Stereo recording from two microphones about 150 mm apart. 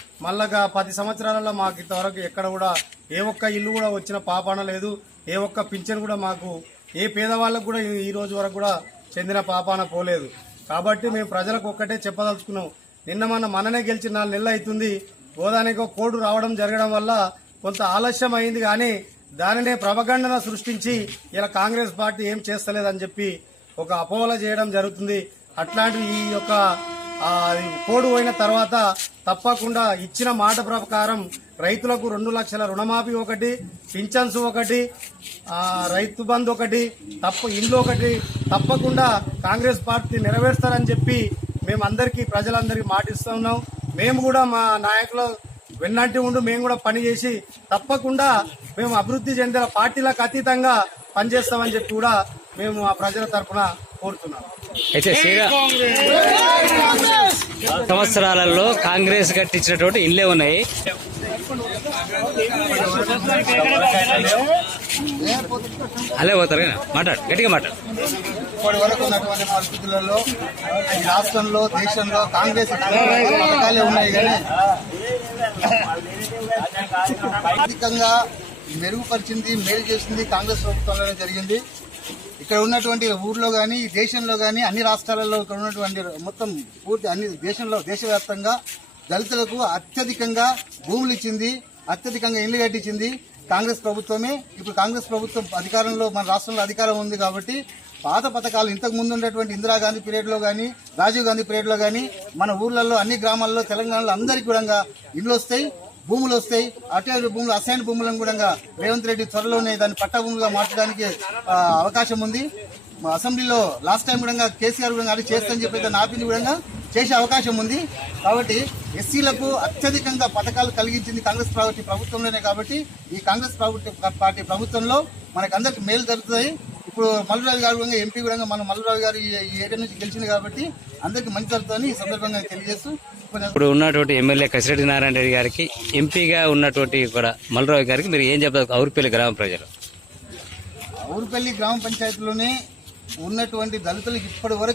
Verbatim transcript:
మళ్ళా పది సంవత్సరాలలో మాకు ఇంతవరకు ఎక్కడ కూడా ఏ ఒక్క ఇల్లు కూడా వచ్చిన పాపాన లేదు. ఏ ఒక్క పింఛన్ కూడా మాకు ఏ పేదవాళ్ళకు కూడా ఈ రోజు వరకు కూడా చెందిన పాపాన పోలేదు. కాబట్టి మేము ప్రజలకు ఒక్కటే చెప్పదలుచుకున్నాం. నిన్న మన మననే గెలిచి నాలుగు నెలలు అవుతుంది. గోదానికి కోడ్ రావడం జరగడం వల్ల కొంత ఆలస్యం అయింది, కానీ దానినే ప్రపగండన సృష్టించి ఇలా కాంగ్రెస్ పార్టీ ఏం చేస్తలేదని చెప్పి ఒక అపోహల చేయడం జరుగుతుంది. అట్లాంటి ఈ యొక్క కోడ్ పోయిన తర్వాత తప్పకుండా ఇచ్చిన మాట ప్రకారం రైతులకు రెండు లక్షల రుణమాఫీ ఒకటి, పింఛన్స్ ఒకటి, రైతు బంధు ఒకటి, తప్ప ఇండ్లు ఒకటి తప్పకుండా కాంగ్రెస్ పార్టీ నెరవేరుస్తారని చెప్పి మేమందరికీ ప్రజలందరికీ మాటిస్తున్నాం. మేము కూడా మా నాయకుల వెన్నంటి ఉండి మేము కూడా పనిచేసి తప్పకుండా మేము అభివృద్ధి చెందిన పార్టీలకు అతీతంగా పనిచేస్తామని చెప్పి కూడా మేము ఆ ప్రజల తరఫున కోరుతున్నాం. అయితే సంవత్సరాలలో కాంగ్రెస్ కట్టించినటువంటి ఇళ్లే ఉన్నాయి. అలే పోతారు మాట్లాడు, గట్టిగా మాట్లాడు. ఇప్పటి వరకు ఉన్నటువంటి పరిస్థితులలో రాష్ట్రంలో దేశంలో కాంగ్రెస్ పథకాలే ఉన్నాయి, కానీ ఆర్థికంగా మెరుగుపరిచింది మేలు చేసింది కాంగ్రెస్ ప్రభుత్వంలోనే జరిగింది. ఇక్కడ ఉన్నటువంటి ఊర్లో కానీ దేశంలో కానీ అన్ని రాష్ట్రాలలో ఇక్కడ ఉన్నటువంటి మొత్తం పూర్తి అన్ని దేశంలో దేశవ్యాప్తంగా దళితులకు అత్యధికంగా భూములు ఇచ్చింది, అత్యధికంగా ఇళ్లు కట్టించింది కాంగ్రెస్ ప్రభుత్వమే. ఇప్పుడు కాంగ్రెస్ ప్రభుత్వం అధికారంలో మన రాష్ట్రంలో అధికారం ఉంది కాబట్టి పాత పథకాలు ఇంతకు ముందు ఉన్నటువంటి ఇందిరాగాంధీ పీరియడ్ లో గానీ రాజీవ్ గాంధీ పీరియడ్ లో గానీ మన ఊర్లలో అన్ని గ్రామాల్లో తెలంగాణలో అందరికీ కూడా ఇండ్లు వస్తాయి, భూములు వస్తాయి. అటే భూములు అసైన్ భూములను కూడా రేవంత్ రెడ్డి త్వరలోనే దాన్ని పట్టా భూములుగా మార్చడానికి అవకాశం ఉంది. అసెంబ్లీలో లాస్ట్ టైం కూడా కేసీఆర్ కూడా అది చేస్తని చెప్పి దాన్ని ఆపింది కూడా చేసే అవకాశం ఉంది. కాబట్టి ఎస్సీలకు అత్యధికంగా పథకాలు కలిగించింది కాంగ్రెస్ పార్టీ ప్రభుత్వంలోనే. కాబట్టి ఈ కాంగ్రెస్ పార్టీ ప్రభుత్వంలో మనకందరికి మేలు జరుగుతాయి. ఇప్పుడు మల్లురావు గారు కూడా ఎంపీ కూడా మన మల్లురావు గారు ఈ ఏరియా నుంచి గెలిచింది కాబట్టి అందరికి మంచి జరుగుతుందని ఈ సందర్భంగా తెలియజేస్తూ ఇప్పుడు ఉన్నటువంటి ఎమ్మెల్యే కసిరెడ్డి నారాయణ రెడ్డి గారికి ఎంపీగా ఉన్నటువంటి కూడా మల్లురావు గారికి మీరు ఏం చెప్తారు? ఔరుపల్లి గ్రామ ప్రజలు ఔరుపల్లి గ్రామ పంచాయతీలోనే ఉన్నటువంటి దళితులకు ఇప్పటి వరకు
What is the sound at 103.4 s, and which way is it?
A man's voice, 15° right (ahead or behind).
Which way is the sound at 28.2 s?
20° right (ahead or behind).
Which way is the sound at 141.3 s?
20° right (ahead or behind).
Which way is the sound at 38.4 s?
15° right (ahead or behind).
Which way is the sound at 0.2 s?
10° right (ahead or behind).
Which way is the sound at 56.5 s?
25° right (ahead or behind).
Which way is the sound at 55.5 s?
60° right (ahead or behind).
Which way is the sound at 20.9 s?
15° right (ahead or behind).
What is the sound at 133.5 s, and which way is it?
A man's voice, 20° right (ahead or behind).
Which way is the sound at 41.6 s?
15° right (ahead or behind).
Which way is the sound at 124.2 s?
15° right (ahead or behind).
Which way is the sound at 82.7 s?
15° right (ahead or behind).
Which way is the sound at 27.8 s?
5° right (ahead or behind).